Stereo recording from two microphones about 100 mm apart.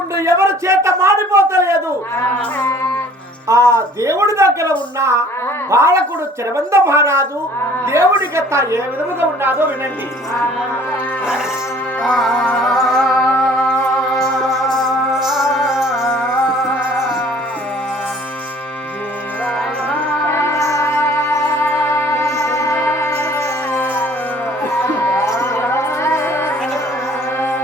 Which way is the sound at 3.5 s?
30° right (ahead or behind).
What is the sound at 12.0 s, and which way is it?
Music, 5° left (ahead or behind).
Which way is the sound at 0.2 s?
25° right (ahead or behind).